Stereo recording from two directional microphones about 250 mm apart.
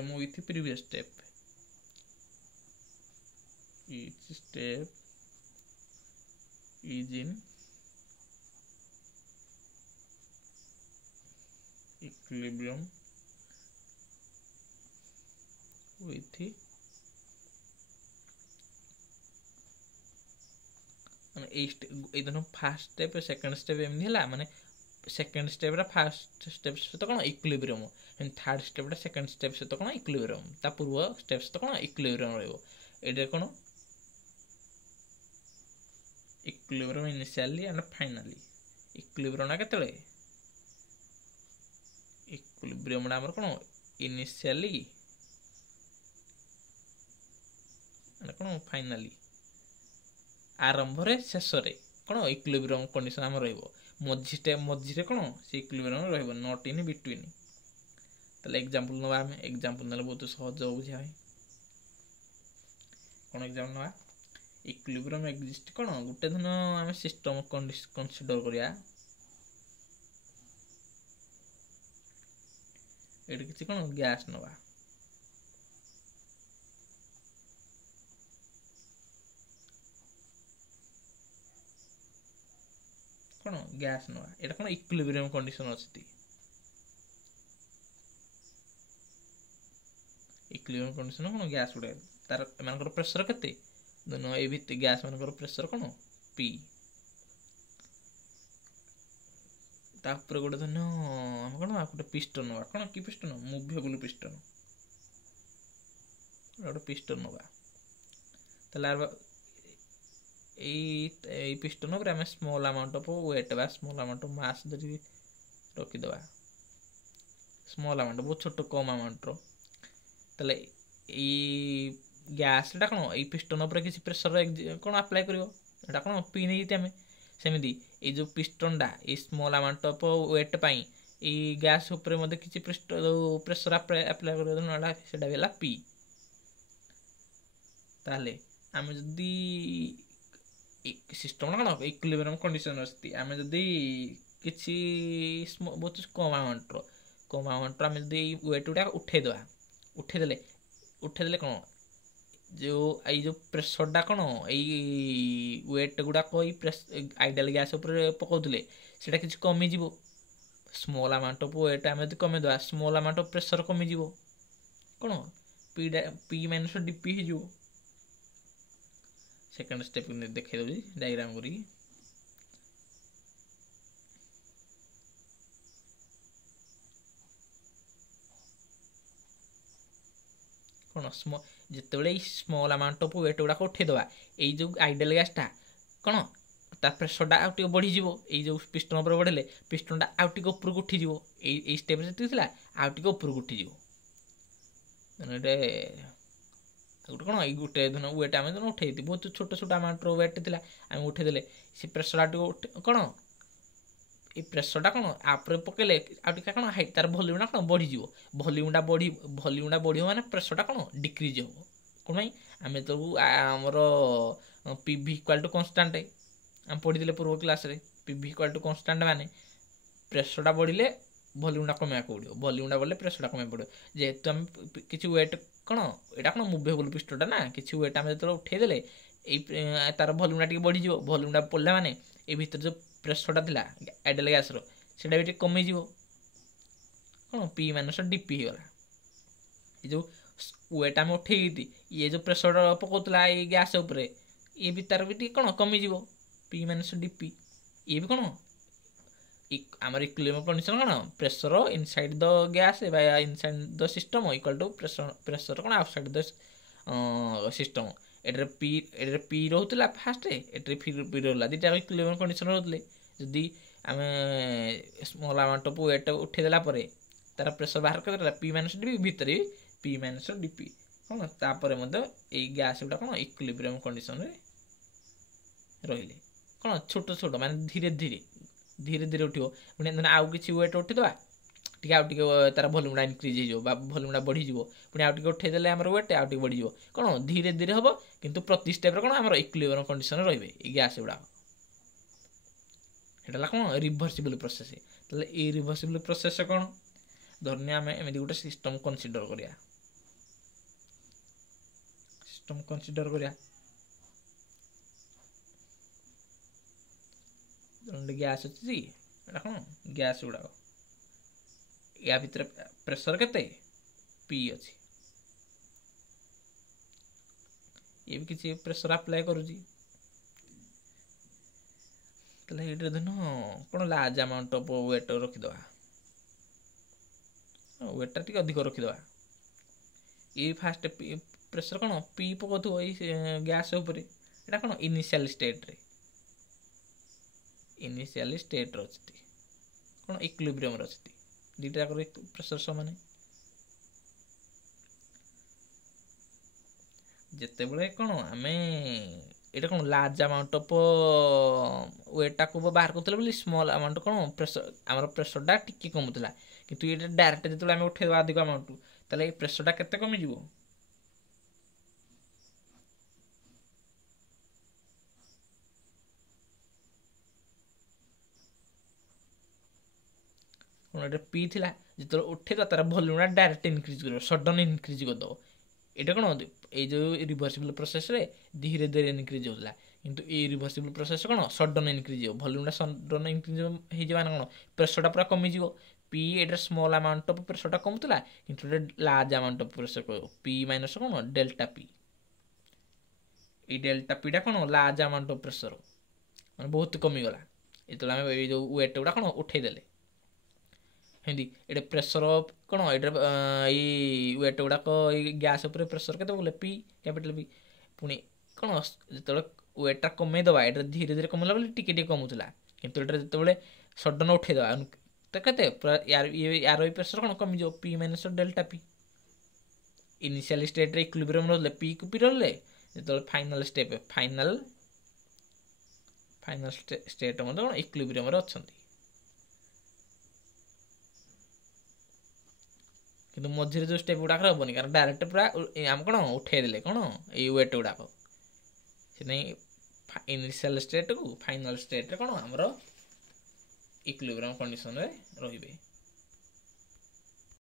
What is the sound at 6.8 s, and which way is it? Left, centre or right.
Speech, left.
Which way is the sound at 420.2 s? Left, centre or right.
Left.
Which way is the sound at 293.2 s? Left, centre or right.
Left.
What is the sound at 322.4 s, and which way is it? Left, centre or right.
Speech, left.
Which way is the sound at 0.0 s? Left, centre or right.
Left.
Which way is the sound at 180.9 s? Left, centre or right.
Left.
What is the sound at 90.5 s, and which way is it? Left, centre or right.
Speech, left.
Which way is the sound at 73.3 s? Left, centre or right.
Left.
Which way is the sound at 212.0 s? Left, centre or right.
Left.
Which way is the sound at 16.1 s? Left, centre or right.
Left.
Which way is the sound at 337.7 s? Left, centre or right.
Left.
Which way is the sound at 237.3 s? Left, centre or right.
Left.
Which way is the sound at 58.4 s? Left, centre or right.
Left.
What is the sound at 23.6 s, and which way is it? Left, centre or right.
Speech, left.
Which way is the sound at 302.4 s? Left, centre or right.
Left.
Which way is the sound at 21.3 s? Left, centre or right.
Left.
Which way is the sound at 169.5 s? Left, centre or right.
Left.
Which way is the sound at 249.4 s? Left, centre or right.
Left.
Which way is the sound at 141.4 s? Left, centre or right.
Left.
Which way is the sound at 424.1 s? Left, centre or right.
Left.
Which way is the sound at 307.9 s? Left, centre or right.
Left.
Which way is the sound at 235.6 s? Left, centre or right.
Left.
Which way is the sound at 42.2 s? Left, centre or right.
Left.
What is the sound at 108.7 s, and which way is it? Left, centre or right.
Speech, left.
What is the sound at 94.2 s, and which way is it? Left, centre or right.
Speech, left.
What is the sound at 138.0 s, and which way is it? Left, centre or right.
Speech, left.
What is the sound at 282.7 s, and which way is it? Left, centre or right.
A man's voice, left.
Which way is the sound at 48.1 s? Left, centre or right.
Left.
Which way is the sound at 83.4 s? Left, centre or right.
Left.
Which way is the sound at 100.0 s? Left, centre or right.
Left.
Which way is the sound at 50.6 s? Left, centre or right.
Left.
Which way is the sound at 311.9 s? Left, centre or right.
Left.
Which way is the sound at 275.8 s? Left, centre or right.
Left.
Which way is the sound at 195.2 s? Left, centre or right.
Left.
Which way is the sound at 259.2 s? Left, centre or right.
Left.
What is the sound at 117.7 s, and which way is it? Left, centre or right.
Speech, left.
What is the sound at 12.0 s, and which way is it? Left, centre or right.
Speech, left.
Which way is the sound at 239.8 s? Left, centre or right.
Left.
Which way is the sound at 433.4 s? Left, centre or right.
Left.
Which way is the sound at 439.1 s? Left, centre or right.
Left.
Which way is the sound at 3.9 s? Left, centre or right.
Left.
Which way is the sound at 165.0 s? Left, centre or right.
Left.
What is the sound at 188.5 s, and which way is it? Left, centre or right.
Speech, left.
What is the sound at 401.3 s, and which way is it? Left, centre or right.
Speech, left.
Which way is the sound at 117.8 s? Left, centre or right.
Left.